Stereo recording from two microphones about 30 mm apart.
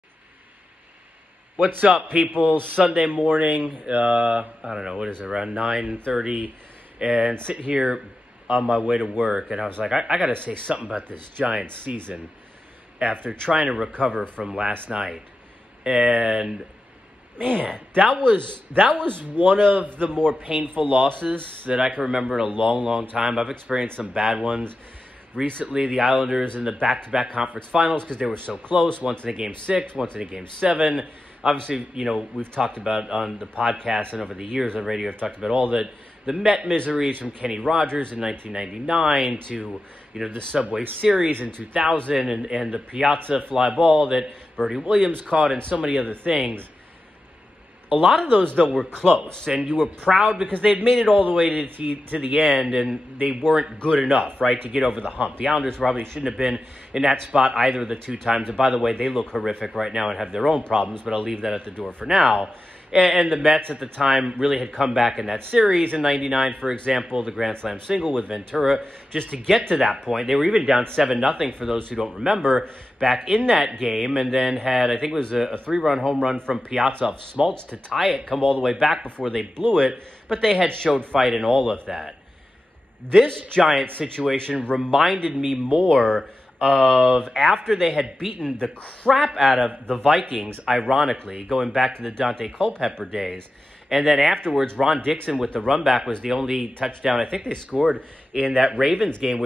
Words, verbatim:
What's up, people? Sunday morning, uh, I don't know, what is it, around nine thirty, and sit here on my way to work, and I was like, I, I got to say something about this Giants season after trying to recover from last night. And, man, that was, that was one of the more painful losses that I can remember in a long, long time. I've experienced some bad ones. Recently, the Islanders in the back-to-back conference finals because they were so close, once in a game six, once in a game seven. Obviously, you know, we've talked about on the podcast and over the years on radio, I've talked about all the, the Met miseries from Kenny Rogers in nineteen ninety-nine to, you know, the Subway Series in two thousand and, and the Piazza fly ball that Bertie Williams caught and so many other things. A lot of those, though, were close, and you were proud because they had made it all the way to the, to the end, and they weren't good enough, right, to get over the hump. The Islanders probably shouldn't have been in that spot either of the two times. And by the way, they look horrific right now and have their own problems, but I'll leave that at the door for now. And, and the Mets at the time really had come back in that series in ninety-nine, for example, the Grand Slam single with Ventura, just to get to that point. They were even down seven nothing for those who don't remember back in that game, and then had, I think it was a, a three-run home run from Piazza off Smoltz to tie it, come all the way back before they blew it, but they had showed fight in all of that. This Giants situation reminded me more of after they had beaten the crap out of the Vikings, ironically, going back to the Dante Culpepper days. And then afterwards, Ron Dixon with the run back was the only touchdown I think they scored in that Ravens game.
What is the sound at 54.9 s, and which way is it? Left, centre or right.
Speech, right.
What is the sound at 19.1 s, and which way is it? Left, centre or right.
Speech, right.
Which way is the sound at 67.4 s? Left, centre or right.
Right.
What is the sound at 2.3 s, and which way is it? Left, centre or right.
Speech, right.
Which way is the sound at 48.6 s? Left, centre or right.
Right.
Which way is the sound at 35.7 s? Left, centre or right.
Right.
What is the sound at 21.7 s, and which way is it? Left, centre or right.
A man's voice, right.